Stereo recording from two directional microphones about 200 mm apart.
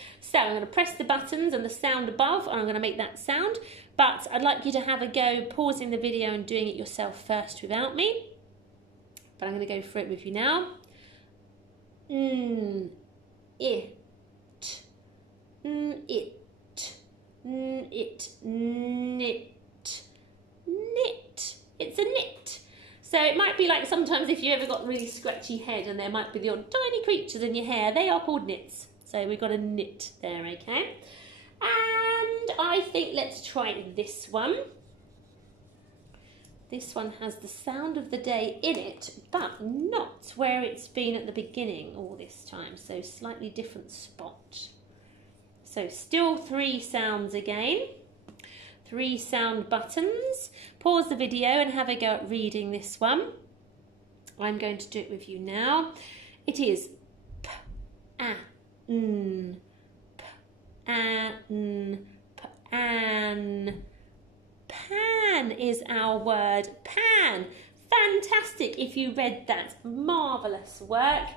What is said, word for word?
So I'm going to press the buttons and the sound above, and I'm going to make that sound, but I'd like you to have a go pausing the video and doing it yourself first without me. But I'm going to go through it with you now. Mm, it, mm, it, mm, it, knit, knit. It's a knit. So it might be like sometimes if you ever got really scratchy head and there might be the odd tiny creatures in your hair, they are called knits. So we've got a knit there, okay? And I think let's try this one. This one has the sound of the day in it, but not where it's been at the beginning all this time. So slightly different spot. So still three sounds again. Three sound buttons. Pause the video and have a go at reading this one. I'm going to do it with you now. It is p, a, n, p, a, n, p, an. Pan is our word, pan. Fantastic if you read that. Marvellous work.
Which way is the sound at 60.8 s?
30° right (ahead or behind).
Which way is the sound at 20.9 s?
30° right (ahead or behind).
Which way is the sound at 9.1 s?
25° right (ahead or behind).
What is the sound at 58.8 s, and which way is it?
A woman's voice, 30° right (ahead or behind).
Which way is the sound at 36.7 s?
25° right (ahead or behind).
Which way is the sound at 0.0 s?
30° right (ahead or behind).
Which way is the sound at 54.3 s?
30° right (ahead or behind).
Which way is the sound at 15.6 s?
25° right (ahead or behind).